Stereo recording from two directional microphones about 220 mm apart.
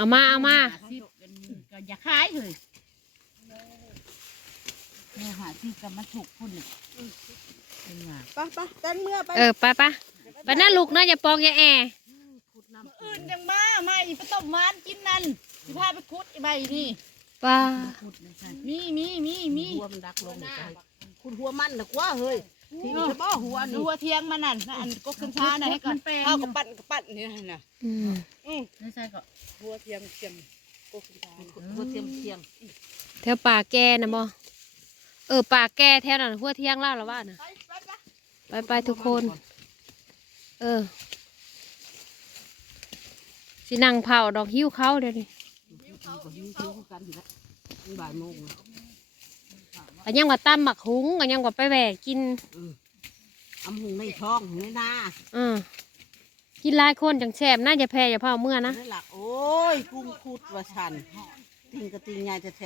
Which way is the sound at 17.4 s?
15° right (ahead or behind).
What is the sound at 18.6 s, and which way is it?
A child's voice, 30° right (ahead or behind).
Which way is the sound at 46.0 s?
45° right (ahead or behind).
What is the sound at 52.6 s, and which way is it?
Speech, 15° left (ahead or behind).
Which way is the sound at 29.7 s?
15° right (ahead or behind).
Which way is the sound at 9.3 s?
10° right (ahead or behind).